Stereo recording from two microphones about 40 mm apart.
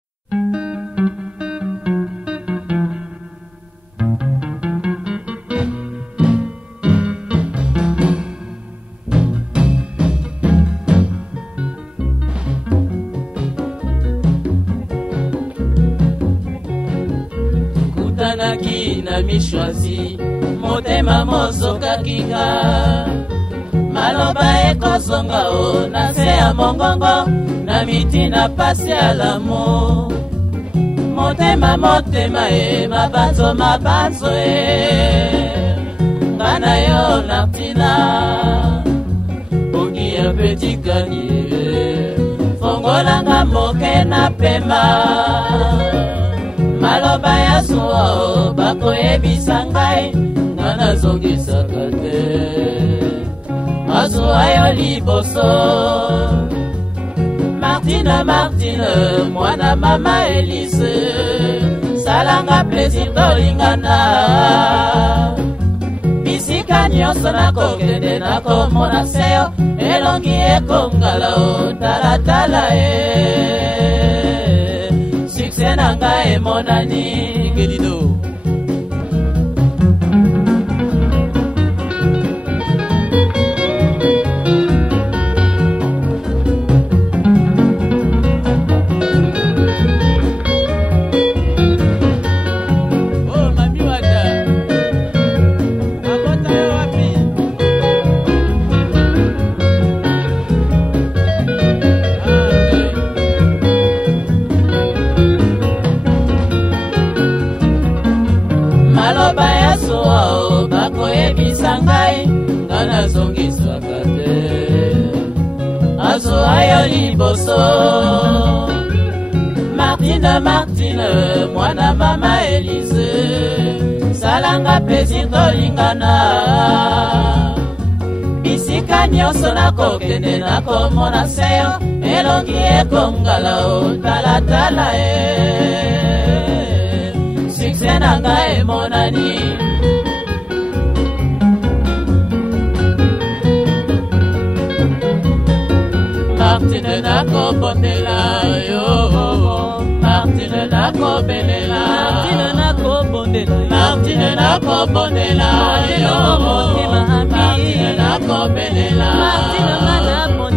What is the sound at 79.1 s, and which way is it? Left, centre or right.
Music, right.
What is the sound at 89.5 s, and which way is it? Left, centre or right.
Music, right.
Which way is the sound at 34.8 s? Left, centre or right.
Centre.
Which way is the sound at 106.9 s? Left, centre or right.
Right.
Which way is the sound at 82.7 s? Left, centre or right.
Right.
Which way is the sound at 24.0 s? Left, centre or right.
Right.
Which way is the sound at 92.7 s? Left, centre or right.
Right.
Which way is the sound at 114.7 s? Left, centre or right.
Right.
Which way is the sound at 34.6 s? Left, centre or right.
Right.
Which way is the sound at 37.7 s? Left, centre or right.
Centre.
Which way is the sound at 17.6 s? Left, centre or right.
Right.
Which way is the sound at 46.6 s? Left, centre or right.
Right.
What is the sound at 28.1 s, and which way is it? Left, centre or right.
Music, right.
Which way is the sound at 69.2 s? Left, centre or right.
Right.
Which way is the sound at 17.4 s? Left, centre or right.
Right.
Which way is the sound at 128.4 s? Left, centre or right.
Right.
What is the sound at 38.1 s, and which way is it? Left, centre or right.
Music, right.